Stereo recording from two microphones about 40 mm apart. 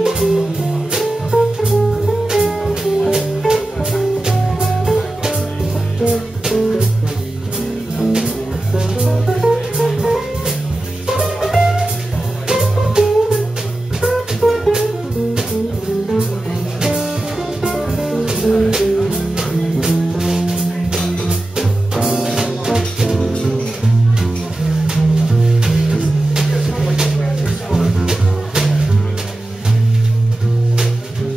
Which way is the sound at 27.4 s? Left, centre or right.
Centre.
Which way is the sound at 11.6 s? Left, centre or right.
Centre.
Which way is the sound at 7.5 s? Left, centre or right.
Centre.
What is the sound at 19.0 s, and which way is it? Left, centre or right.
Music, centre.